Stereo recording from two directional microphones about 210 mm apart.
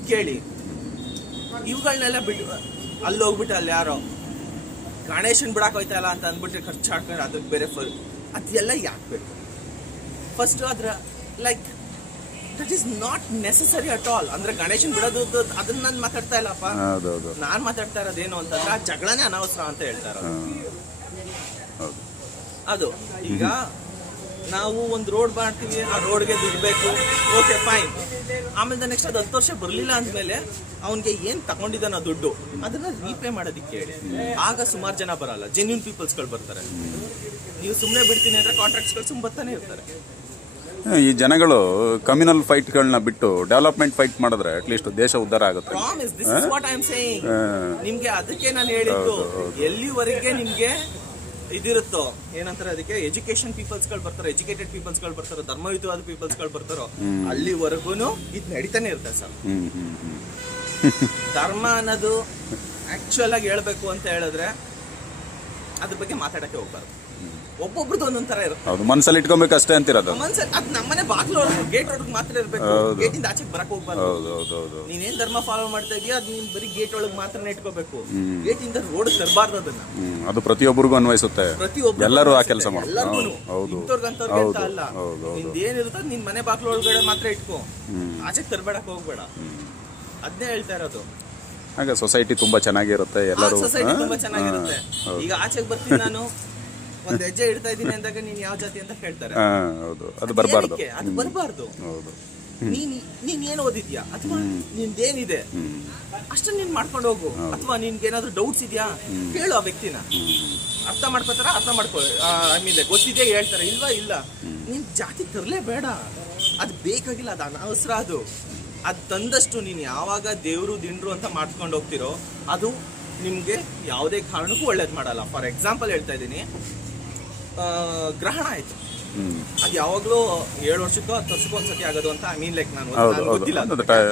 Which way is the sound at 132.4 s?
5° right (ahead or behind).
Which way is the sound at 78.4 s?
5° right (ahead or behind).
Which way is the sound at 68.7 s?
15° left (ahead or behind).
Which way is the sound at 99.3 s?
15° left (ahead or behind).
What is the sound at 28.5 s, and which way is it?
Speech, 5° right (ahead or behind).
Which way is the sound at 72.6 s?
15° left (ahead or behind).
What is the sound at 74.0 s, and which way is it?
Speech, 15° left (ahead or behind).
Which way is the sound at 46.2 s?
10° left (ahead or behind).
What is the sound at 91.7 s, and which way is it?
Speech, 15° left (ahead or behind).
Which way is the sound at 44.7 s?
10° left (ahead or behind).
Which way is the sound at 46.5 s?
5° right (ahead or behind).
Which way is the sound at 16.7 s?
15° left (ahead or behind).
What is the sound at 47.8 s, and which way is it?
Speech, 5° right (ahead or behind).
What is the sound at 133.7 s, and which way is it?
A man's voice, 10° left (ahead or behind).